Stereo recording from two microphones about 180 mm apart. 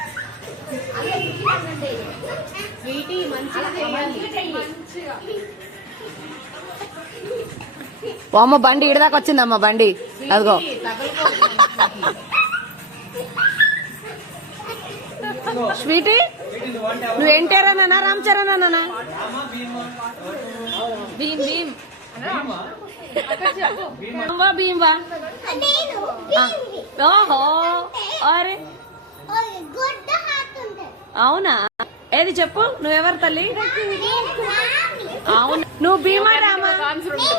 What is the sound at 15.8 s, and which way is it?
A woman's voice, 15° right (ahead or behind).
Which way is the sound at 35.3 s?
20° right (ahead or behind).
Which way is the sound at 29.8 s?
25° left (ahead or behind).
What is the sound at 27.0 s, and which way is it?
A woman's voice, 20° right (ahead or behind).